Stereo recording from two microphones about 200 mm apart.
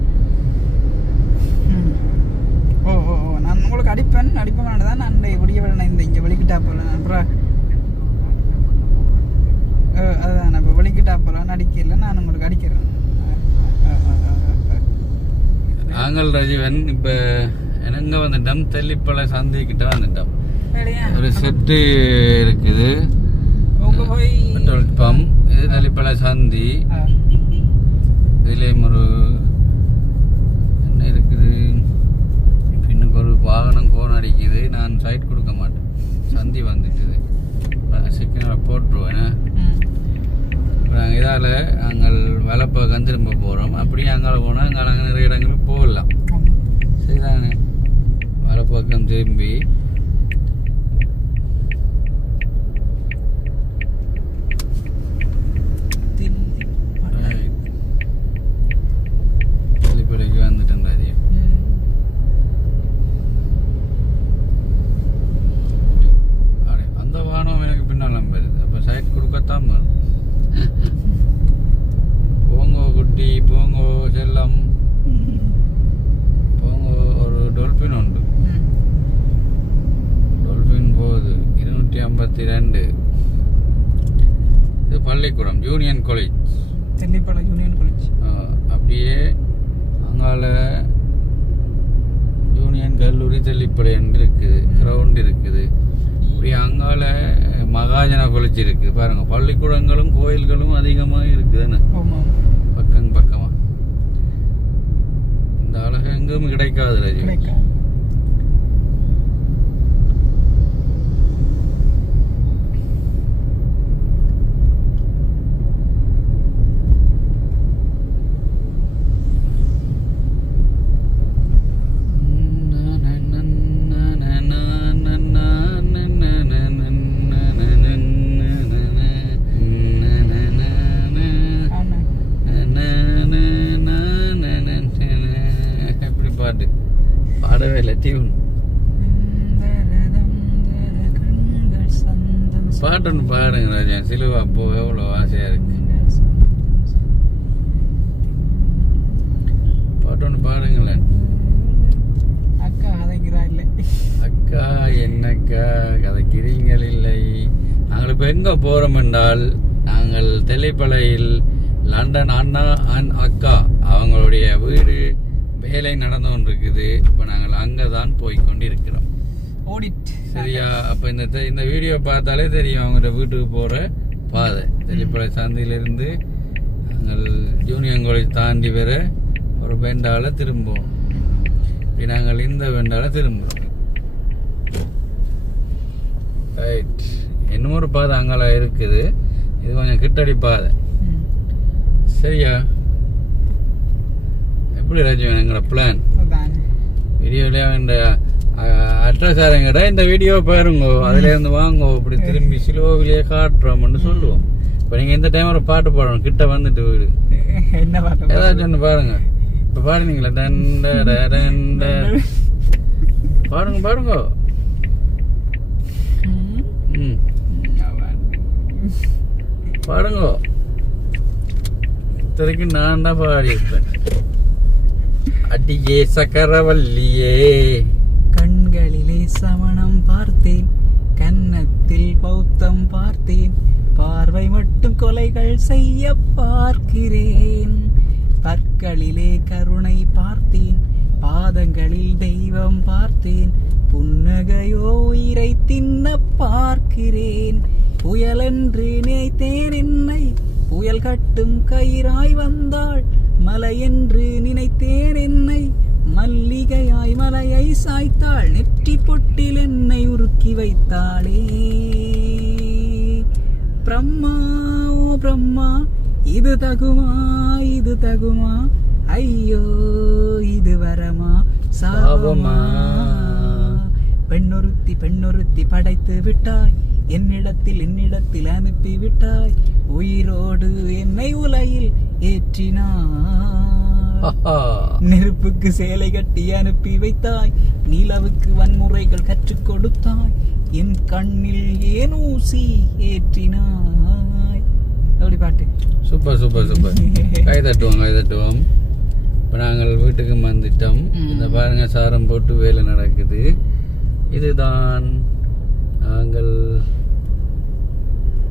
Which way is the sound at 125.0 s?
25° left (ahead or behind).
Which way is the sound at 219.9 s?
15° left (ahead or behind).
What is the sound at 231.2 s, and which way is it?
Vehicle, 15° right (ahead or behind).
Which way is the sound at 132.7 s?
25° left (ahead or behind).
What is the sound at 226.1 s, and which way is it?
Speech, 15° left (ahead or behind).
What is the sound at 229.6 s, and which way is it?
Music, 15° right (ahead or behind).